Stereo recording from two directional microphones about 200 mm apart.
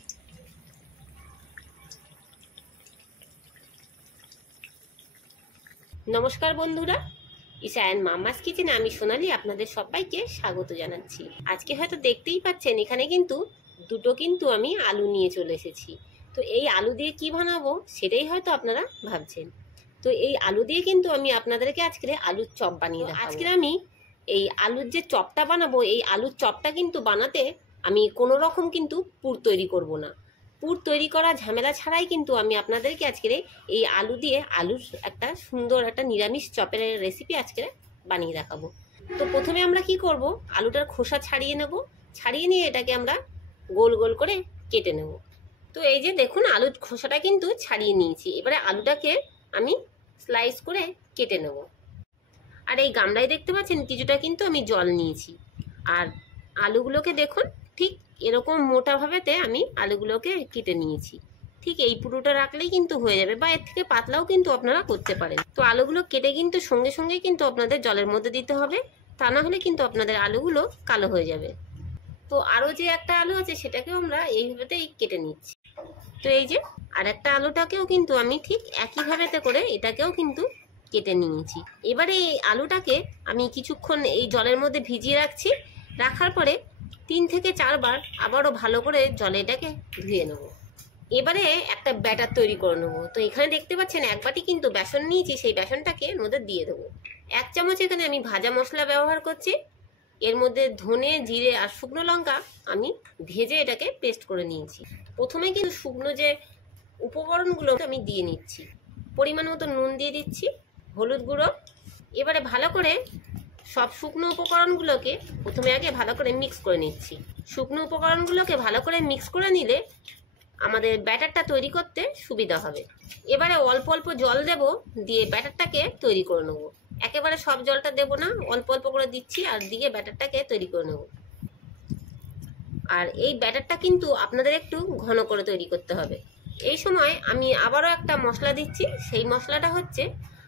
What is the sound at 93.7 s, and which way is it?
A woman's voice, 55° left (ahead or behind).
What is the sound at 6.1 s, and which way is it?
A woman's voice, 30° left (ahead or behind).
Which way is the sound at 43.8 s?
25° left (ahead or behind).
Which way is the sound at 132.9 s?
60° left (ahead or behind).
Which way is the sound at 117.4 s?
60° left (ahead or behind).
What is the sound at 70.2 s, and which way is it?
A woman's voice, 60° left (ahead or behind).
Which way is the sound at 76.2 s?
60° left (ahead or behind).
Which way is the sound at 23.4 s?
35° left (ahead or behind).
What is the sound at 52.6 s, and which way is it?
A woman's voice, 60° left (ahead or behind).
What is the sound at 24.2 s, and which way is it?
A woman's voice, 35° left (ahead or behind).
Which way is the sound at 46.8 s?
55° left (ahead or behind).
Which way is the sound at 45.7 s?
55° left (ahead or behind).